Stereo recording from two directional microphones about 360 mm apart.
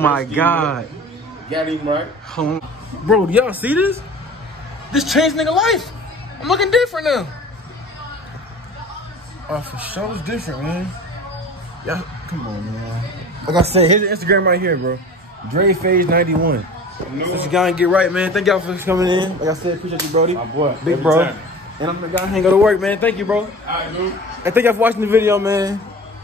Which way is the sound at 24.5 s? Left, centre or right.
Centre.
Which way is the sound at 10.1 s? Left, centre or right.
Right.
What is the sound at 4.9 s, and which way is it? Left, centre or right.
A man's voice, centre.